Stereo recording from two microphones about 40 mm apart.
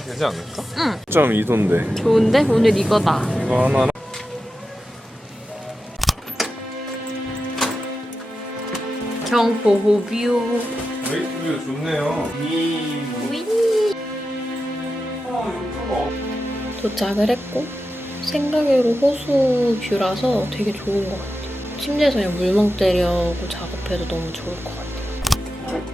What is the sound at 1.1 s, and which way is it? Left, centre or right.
Speech, right.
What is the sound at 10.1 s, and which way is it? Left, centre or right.
Music, centre.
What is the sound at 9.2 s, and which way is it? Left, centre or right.
Speech, centre.